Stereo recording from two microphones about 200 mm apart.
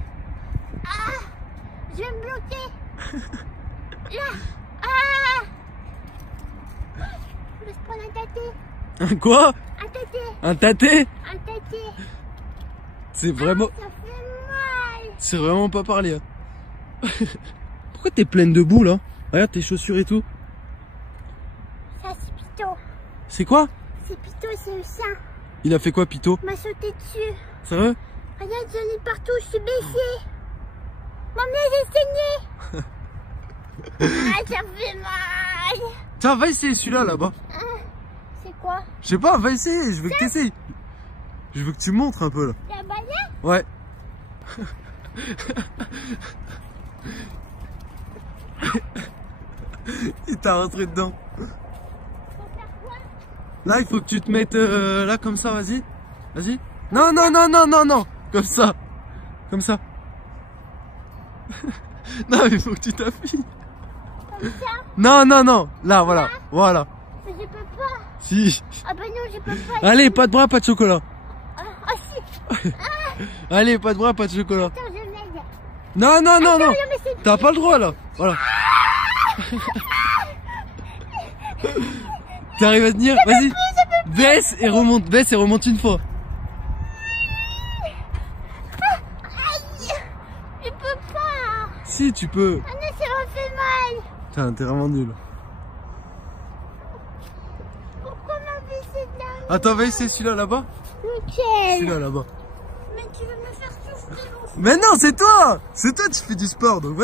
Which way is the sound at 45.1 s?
5° left (ahead or behind).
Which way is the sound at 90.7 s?
5° left (ahead or behind).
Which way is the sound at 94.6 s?
15° left (ahead or behind).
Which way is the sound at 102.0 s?
10° left (ahead or behind).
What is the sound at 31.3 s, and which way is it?
Speech, 10° left (ahead or behind).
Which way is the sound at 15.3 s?
10° left (ahead or behind).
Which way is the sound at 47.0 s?
5° left (ahead or behind).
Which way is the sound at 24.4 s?
10° left (ahead or behind).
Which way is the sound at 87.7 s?
5° left (ahead or behind).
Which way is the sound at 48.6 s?
10° left (ahead or behind).